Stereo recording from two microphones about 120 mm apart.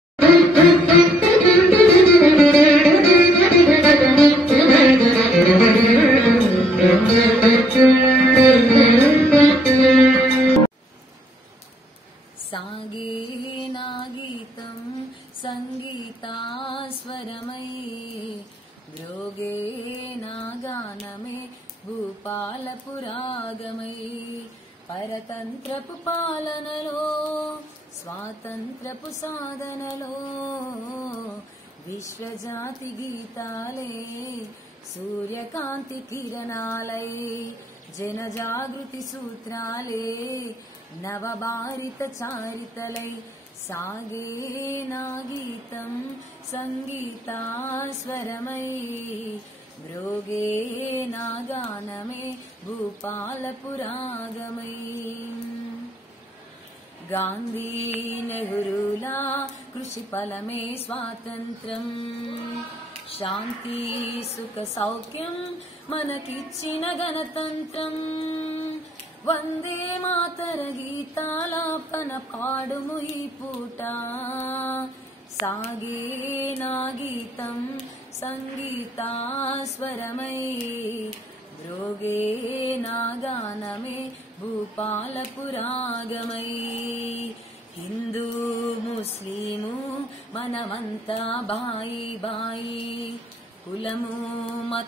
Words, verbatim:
सागेना गीतं संगीतास्वरमयी ग्रोगेना गानमे भूपालपुरागमयी परतंत्रपु पालनलो स्वातंत्रपु साधनलो विश्वजाति गीताले सूर्यकांति किरणालये जनजागृति सूत्राले नवभारत चारितलै सागेना गीतं संगीतास्वरमयी म्रोगेना गानमे भूपालपुरागमयी गांधी नेहरूला कृषि फलमे स्वातंत्र्यं शांति सुख सौख्यं मनकिच्चिन गणतंत्रं वंदे मातर गीतालापन पाडुमु ई पूट सागेना गीतं संगीतास्वरमयी म्रोगेना गानमे भूपालपुरागमयी हिंदू मुस्लिमु मनमंता भाई भाई कुलमु मत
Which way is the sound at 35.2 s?
20° left (ahead or behind).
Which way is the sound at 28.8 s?
25° left (ahead or behind).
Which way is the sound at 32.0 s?
25° left (ahead or behind).